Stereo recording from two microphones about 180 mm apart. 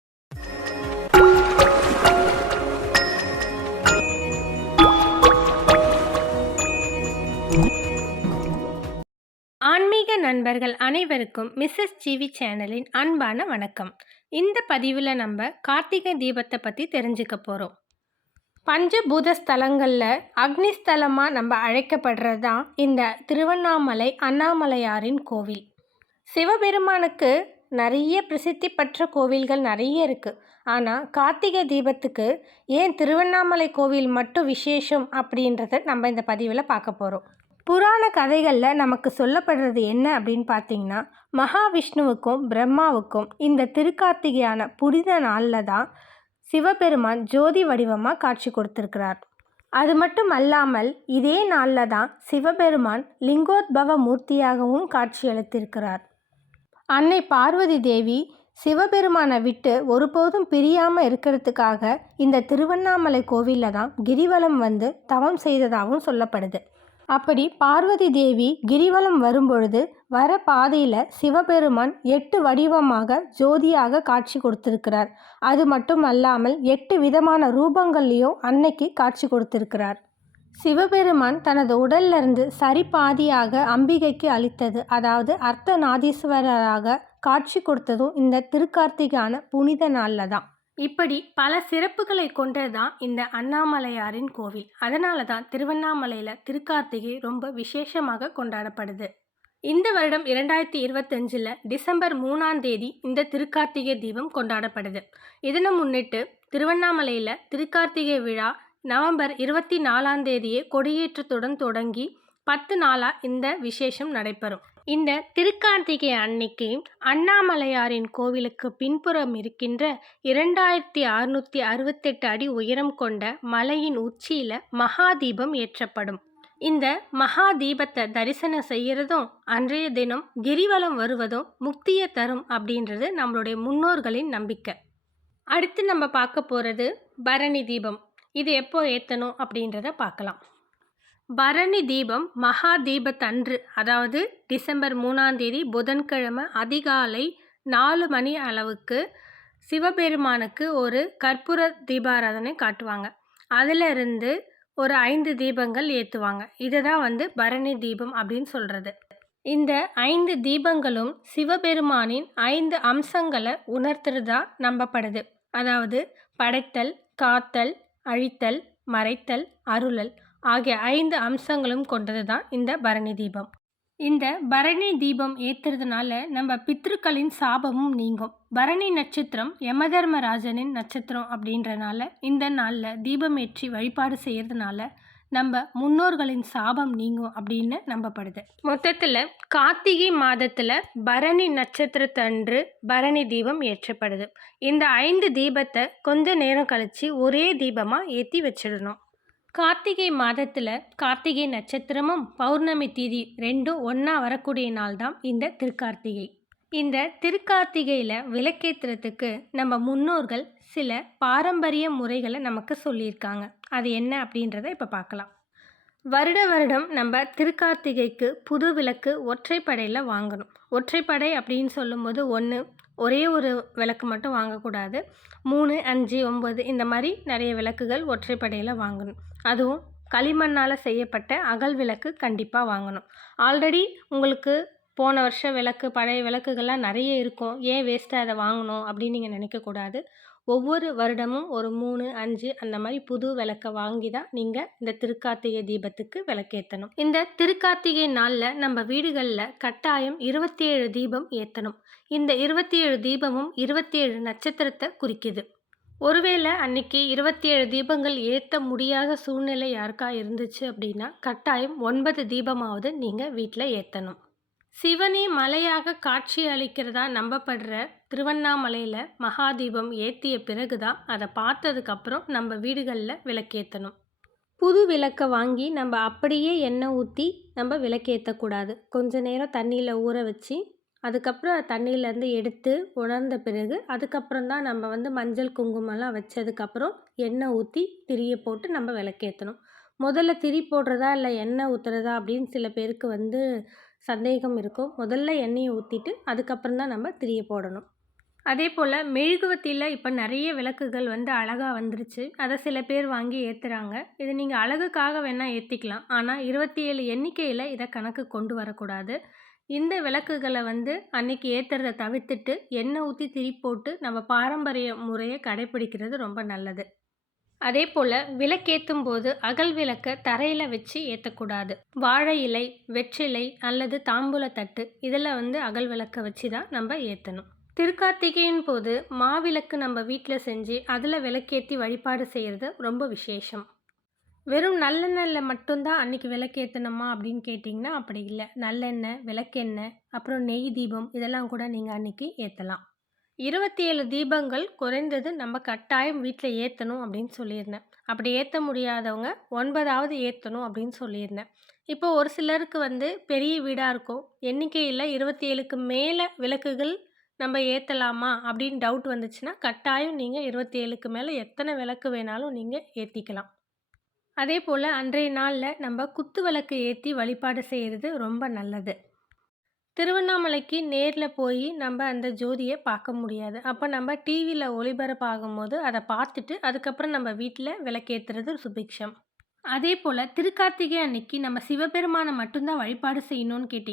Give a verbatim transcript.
ஆன்மீக நண்பர்கள் அனைவருக்கும் மிஸ்ஸஸ் ஜிவி சேனலின் அன்பான வணக்கம். இந்த பதிவில் நம்ம கார்த்திகை தீபத்தை பற்றி தெரிஞ்சுக்க போகிறோம். பஞ்சபூத ஸ்தலங்களில் அக்னிஸ்தலமாக நம்ம அழைக்கப்படுறது தான் இந்த திருவண்ணாமலை அண்ணாமலையாரின் கோவில். சிவபெருமானுக்கு நிறைய பிரசித்தி பெற்ற கோவில்கள் நிறைய இருக்குது. ஆனால் கார்த்திகை தீபத்துக்கு ஏன் திருவண்ணாமலை கோவில் மட்டும் விசேஷம் அப்படின்றத நம்ம இந்த பதிவில் பார்க்க போகிறோம். புராண கதைகளில் நமக்கு சொல்லப்படுறது என்ன அப்படின்னு பார்த்தீங்கன்னா, மகாவிஷ்ணுவுக்கும் பிரம்மாவுக்கும் இந்த திருக்கார்த்திகையான புனித நாளில் தான் சிவபெருமான் ஜோதி வடிவமாக காட்சி கொடுத்துருக்கிறார். அது மட்டும் அல்லாமல் இதே நாளில் தான் சிவபெருமான் லிங்கோத்பவ மூர்த்தியாகவும் காட்சியளித்திருக்கிறார். அன்னை பார்வதி தேவி சிவபெருமானை விட்டு ஒருபோதும் பிரியாமல் இருக்கிறதுக்காக இந்த திருவண்ணாமலை கோவிலில் தான் கிரிவலம் வந்து தவம் செய்ததாகவும் சொல்லப்படுது. அப்படி பார்வதி தேவி கிரிவலம் வரும்பொழுது வர பாதையில் சிவபெருமான் எட்டு வடிவமாக ஜோதியாக காட்சி கொடுத்திருக்கிறார். அது மட்டும் அல்லாமல் எட்டு விதமான ரூபங்கள்லேயும் அன்னைக்கு காட்சி கொடுத்திருக்கிறார். சிவபெருமான் தனது உடல்லிருந்து சரிபாதியாக அம்பிகைக்கு அளித்தது, அதாவது அர்த்தநாதீஸ்வரராக காட்சி கொடுத்ததும் இந்த திருக்கார்த்திகான புனித நாளில் தான். இப்படி பல சிறப்புகளை கொண்டது தான் இந்த அண்ணாமலையாரின் கோவில். அதனால தான் திருவண்ணாமலையில் திருக்கார்த்திகை ரொம்ப விசேஷமாக கொண்டாடப்படுது. இந்த வருடம் இரண்டாயிரத்தி இருபத்தஞ்சில் டிசம்பர் மூணாம் தேதி இந்த திருக்கார்த்திகை தீபம் கொண்டாடப்படுது. இதனை முன்னிட்டு திருவண்ணாமலையில் திருக்கார்த்திகை விழா நவம்பர் இருபத்தி நாலாம் தேதியே கொடியேற்றத்துடன் தொடங்கி பத்து நாளாக இந்த விசேஷம் நடைபெறும். இந்த திருக்கார்த்திகை அன்னைக்கு அண்ணாமலையாரின் கோவிலுக்கு பின்புறம் இருக்கின்ற இரண்டாயிரத்தி அறுநூற்றி அறுபத்தெட்டு அடி உயரம் கொண்ட மலையின் உச்சியில் மகாதீபம் ஏற்றப்படும். இந்த மகாதீபத்தை தரிசனம் செய்கிறதும் அன்றைய தினம் கிரிவலம் வருவதும் முக்தியை தரும் அப்படின்றது நம்மளுடைய முன்னோர்களின் நம்பிக்கை. அடுத்து நம்ம பார்க்க போகிறது பரணி தீபம். இது எப்போ ஏற்றணும் அப்படின்றத பார்க்கலாம். பரணி தீபம் மகா தீபத்தன்று, அதாவது டிசம்பர் மூணாம் தேதி புதன்கிழமை அதிகாலை நாலு மணி அளவுக்கு சிவபெருமானுக்கு ஒரு கற்பூர தீபாராதனை காட்டுவாங்க. அதிலிருந்து ஒரு ஐந்து தீபங்கள் ஏற்றுவாங்க. இதை தான் வந்து பரணி தீபம் அப்படின்னு சொல்கிறது. இந்த ஐந்து தீபங்களும் சிவபெருமானின் ஐந்து அம்சங்களை உணர்த்துறதா நம்பப்படுது. அதாவது படைத்தல், காத்தல், அழித்தல், மறைத்தல், அருளல் ஆகிய ஐந்து அம்சங்களும் கொண்டது தான் இந்த பரணி தீபம். இந்த பரணி தீபம் ஏற்றுறதுனால நம்ம பித்ருக்களின் சாபமும் நீங்கும். பரணி நட்சத்திரம் யமதர்மராஜனின் நட்சத்திரம் அப்படின்றனால இந்த நாளில் தீபம் ஏற்றி வழிபாடு செய்கிறதுனால நம்ம முன்னோர்களின் சாபம் நீங்கும் அப்படின்னு நம்பப்படுது. மொத்தத்தில் கார்த்திகை மாதத்தில் பரணி நட்சத்திரத்தன்று பரணி தீபம் ஏற்றப்படுது. இந்த ஐந்து தீபத்தை கொஞ்ச நேரம் கழித்து ஒரே தீபமாக ஏற்றி வச்சிடணும். கார்த்திகை மாதத்தில் கார்த்திகை நட்சத்திரமும் பௌர்ணமி திதி ரெண்டும் ஒன்றா வரக்கூடிய நாள் தான் இந்த திருக்கார்த்திகை. இந்த திருக்கார்த்திகையில் விளக்கேற்றுறதுக்கு நம்ம முன்னோர்கள் சில பாரம்பரிய முறைகளை நமக்கு சொல்லியிருக்காங்க. அது என்ன அப்படின்றத இப்போ பார்க்கலாம். வருட வருடம் நம்ம திருக்கார்த்திகைக்கு புது விளக்கு ஒற்றைப்படையில் வாங்கணும். ஒற்றைப்படை அப்படின்னு சொல்லும்போது ஒன்று ஒரே ஒரு விளக்கு மட்டும் வாங்கக்கூடாது. மூணு அஞ்சு ஒம்பது இந்த மாதிரி நிறைய விளக்குகள் ஒற்றைப்படையில் வாங்கணும். அதுவும் களிமண்ணால் செய்யப்பட்ட அகல் விளக்கு கண்டிப்பாக வாங்கணும். ஆல்ரெடி உங்களுக்கு போன வருஷ விளக்கு பழைய விளக்குகள்லாம் நிறைய இருக்கும், ஏன் வேஸ்ட்டாக அதை வாங்கணும் அப்படின்னு நீங்கள் நினைக்கக்கூடாது. ஒவ்வொரு வருடமும் ஒரு மூணு அஞ்சு அந்த மாதிரி புது விளக்கை வாங்கி தான் நீங்கள் இந்த திருக்கார்த்திகை தீபத்துக்கு விளக்கேற்றணும். இந்த திருக்கார்த்திகை நாளில் நம்ம வீடுகளில் கட்டாயம் இருபத்தி ஏழு தீபம் ஏற்றணும். இந்த இருபத்தி ஏழு தீபமும் இருபத்தி ஏழு நட்சத்திரத்தை குறிக்குது. ஒருவேளை அன்னைக்கு இருபத்தி ஏழு தீபங்கள் ஏற்ற முடியாத சூழ்நிலை யாருக்கா இருந்துச்சு அப்படின்னா கட்டாயம் ஒன்பது தீபமாவது நீங்கள் வீட்டில் ஏற்றணும். சிவனே மலையாக காட்சி அளிக்கிறதா நம்பப்படுற திருவண்ணாமலையில் மகாதீபம் ஏற்றிய பிறகு தான் அதை பார்த்ததுக்கப்புறம் நம்ம வீடுகளில் விளக்கேற்றணும். புது விளக்கை வாங்கி நம்ம அப்படியே எண்ணெய் ஊற்றி நம்ம விளக்கேற்றக்கூடாது. கொஞ்ச நேரம் தண்ணியில் ஊற வச்சு அதுக்கப்புறம் தண்ணியிலேருந்து எடுத்து உணர்ந்த பிறகு அதுக்கப்புறம் தான் நம்ம வந்து மஞ்சள் குங்குமம்லாம் வச்சதுக்கப்புறம் எண்ணெய் ஊற்றி திரியை போட்டு நம்ம விளக்கேற்றணும். முதல்ல திரி போடுறதா இல்லை எண்ணெய் ஊற்றுறதா அப்படின்னு சில பேருக்கு வந்து சந்தேகம் இருக்கும். முதல்ல எண்ணெயை ஊற்றிட்டு அதுக்கப்புறம் தான் நம்ம திரியை போடணும். அதே போல் மெழுகுவத்தியில் இப்போ நிறைய விளக்குகள் வந்து அழகாக வந்துருச்சு. அதை சில பேர் வாங்கி ஏற்றுறாங்க. இதை நீங்கள் அழகுக்காக வேணால் ஏற்றிக்கலாம். ஆனால் இருபத்தி ஏழு எண்ணிக்கையில் இதை கணக்கு கொண்டு வரக்கூடாது. இந்த விளக்குகளை வந்து அன்னைக்கு ஏற்றுறதை தவிர்த்துட்டு எண்ணெய் ஊற்றி திரி போட்டு நம்ம பாரம்பரிய முறையை கடைப்பிடிக்கிறது ரொம்ப நல்லது. அதே போல் விளக்கேற்றும் போது அகல் விளக்கை தரையில் வச்சு ஏற்றக்கூடாது. வாழை இலை, வெற்றிலை அல்லது தாம்பூலத்தட்டு இதில் வந்து அகல் விளக்கை வச்சு தான் நம்ம ஏற்றணும். திருக்கார்த்திகையின் போது மாவிளக்கு நம்ம வீட்டில் செஞ்சு அதில் விளக்கேற்றி வழிபாடு செய்கிறது ரொம்ப விசேஷம். வெறும் நல்லெண்ணெயில் மட்டும்தான் அன்றைக்கி விளக்கேற்றணுமா அப்படின்னு கேட்டிங்கன்னா அப்படி இல்லை. நல்லெண்ணெய், விளக்கெண்ணெய், அப்புறம் நெய் தீபம் இதெல்லாம் கூட நீங்கள் அன்றைக்கி ஏற்றலாம். இருபத்தி ஏழு தீபங்கள் குறைந்தது நம்ம கட்டாயம் வீட்டில் ஏற்றணும் அப்படின்னு சொல்லியிருந்தேன். அப்படி ஏற்ற முடியாதவங்க ஒன்பதாவது ஏற்றணும் அப்படின்னு சொல்லியிருந்தேன். இப்போ ஒரு சிலருக்கு வந்து பெரிய வீடாக இருக்கும், எண்ணிக்கையில் இருபத்தி ஏழுக்கு மேலே விளக்குகள் நம்ம ஏற்றலாமா அப்படின்னு டவுட் வந்துச்சுன்னா கட்டாயம் நீங்கள் இருபத்தி ஏழுக்கு மேலே எத்தனை விளக்கு வேணாலும் நீங்கள் ஏற்றிக்கலாம். அதே போல் அன்றைய நாளில் நம்ம குத்து விளக்கு ஏற்றி வழிபாடு செய்கிறது ரொம்ப நல்லது. திருவண்ணாமலைக்கு நேரில் போய் நம்ம அந்த ஜோதியை பார்க்க முடியாது. அப்போ நம்ம டிவியில் ஒளிபரப்பாகும் போது அதை பார்த்துட்டு அதுக்கப்புறம் நம்ம வீட்டில் விளக்கேற்றுறது சுபிக்ஷம். அதே போல் திருக்கார்த்திகை அன்னைக்கு நம்ம சிவபெருமானை மட்டும்தான் வழிபாடு செய்யணும்னு கேட்டிங்க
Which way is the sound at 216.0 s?
15° left (ahead or behind).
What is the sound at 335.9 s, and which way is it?
A woman's voice, 15° left (ahead or behind).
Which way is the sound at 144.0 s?
5° right (ahead or behind).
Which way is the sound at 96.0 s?
10° left (ahead or behind).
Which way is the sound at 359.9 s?
Centre (ahead or behind).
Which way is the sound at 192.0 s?
10° left (ahead or behind).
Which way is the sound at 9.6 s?
5° left (ahead or behind).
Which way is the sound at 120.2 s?
Centre (ahead or behind).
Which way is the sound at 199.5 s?
Centre (ahead or behind).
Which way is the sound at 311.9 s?
10° left (ahead or behind).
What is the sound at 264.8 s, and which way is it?
A woman's voice, 10° left (ahead or behind).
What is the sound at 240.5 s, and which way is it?
Speech, 10° left (ahead or behind).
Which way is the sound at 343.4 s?
5° left (ahead or behind).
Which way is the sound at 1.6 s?
Centre (ahead or behind).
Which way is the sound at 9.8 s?
5° left (ahead or behind).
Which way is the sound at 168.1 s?
5° left (ahead or behind).